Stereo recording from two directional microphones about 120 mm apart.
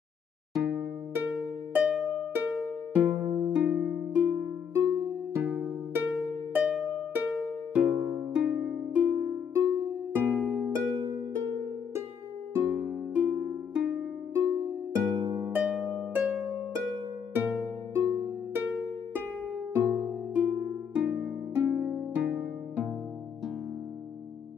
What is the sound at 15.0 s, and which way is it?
Harp, 25° right (ahead or behind).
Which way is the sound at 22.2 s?
15° right (ahead or behind).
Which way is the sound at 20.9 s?
10° right (ahead or behind).